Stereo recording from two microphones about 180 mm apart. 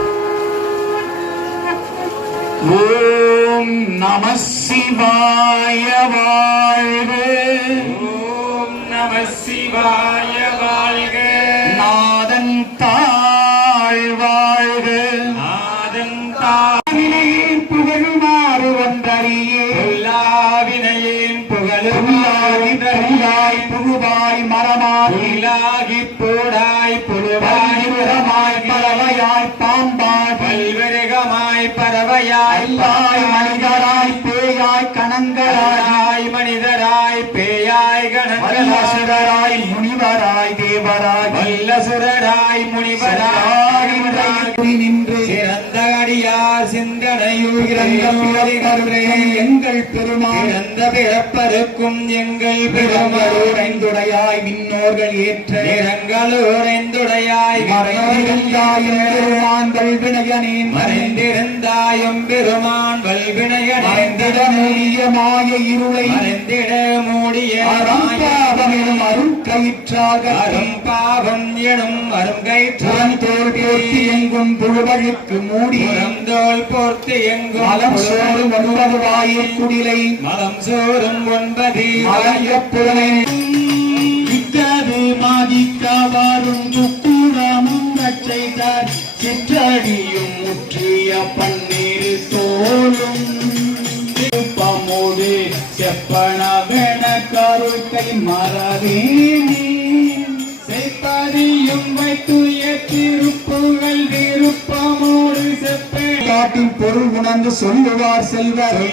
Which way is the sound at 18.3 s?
60° right (ahead or behind).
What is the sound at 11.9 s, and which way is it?
Music, 55° right (ahead or behind).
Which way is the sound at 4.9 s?
50° right (ahead or behind).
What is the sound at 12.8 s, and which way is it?
Mantra, 55° right (ahead or behind).